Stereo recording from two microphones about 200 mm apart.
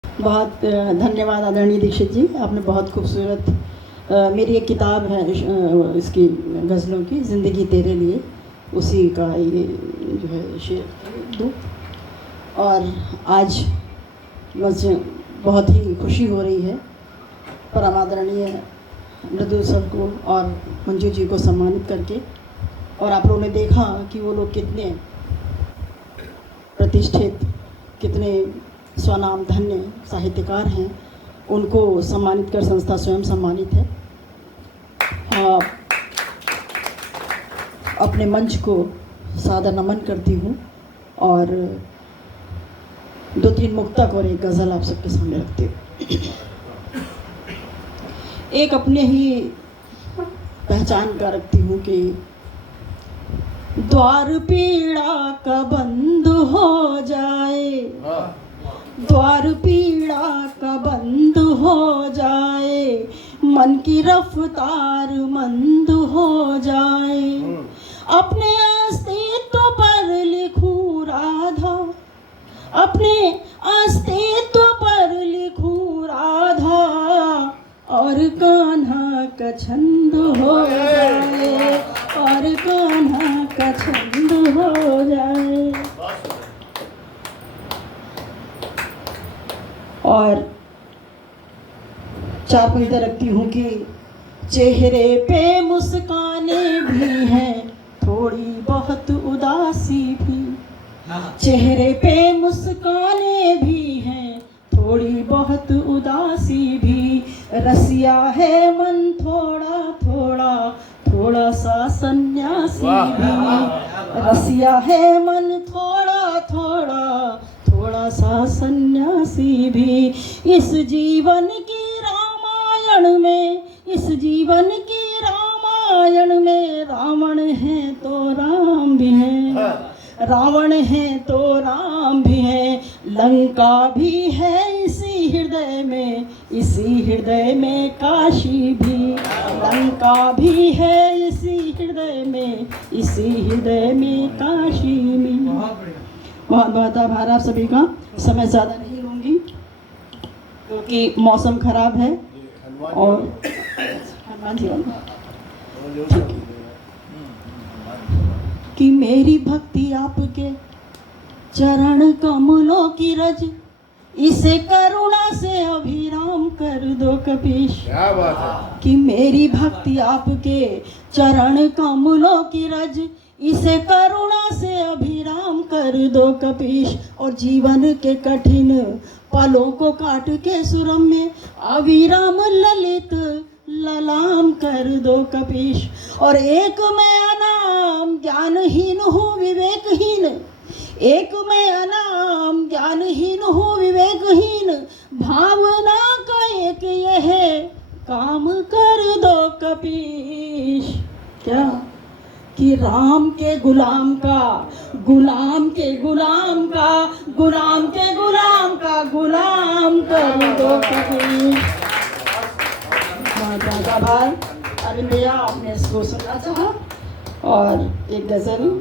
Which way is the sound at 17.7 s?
30° right (ahead or behind).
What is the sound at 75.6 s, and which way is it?
Music, 30° right (ahead or behind).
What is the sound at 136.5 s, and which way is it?
Music, 35° right (ahead or behind).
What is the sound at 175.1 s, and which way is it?
Music, 40° right (ahead or behind).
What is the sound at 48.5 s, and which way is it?
Female singing, 30° right (ahead or behind).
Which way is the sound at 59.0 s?
30° right (ahead or behind).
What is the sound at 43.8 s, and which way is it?
Female singing, 30° right (ahead or behind).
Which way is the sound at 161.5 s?
35° right (ahead or behind).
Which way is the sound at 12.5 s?
30° right (ahead or behind).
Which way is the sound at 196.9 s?
40° right (ahead or behind).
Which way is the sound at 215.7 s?
25° right (ahead or behind).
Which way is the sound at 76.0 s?
30° right (ahead or behind).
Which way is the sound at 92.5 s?
40° right (ahead or behind).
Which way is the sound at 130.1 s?
35° right (ahead or behind).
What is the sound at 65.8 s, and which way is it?
Music, 30° right (ahead or behind).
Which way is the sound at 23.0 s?
30° right (ahead or behind).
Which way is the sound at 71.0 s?
30° right (ahead or behind).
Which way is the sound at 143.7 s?
35° right (ahead or behind).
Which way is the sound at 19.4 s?
30° right (ahead or behind).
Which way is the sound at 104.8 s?
55° left (ahead or behind).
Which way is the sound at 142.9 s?
35° right (ahead or behind).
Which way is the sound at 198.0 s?
40° right (ahead or behind).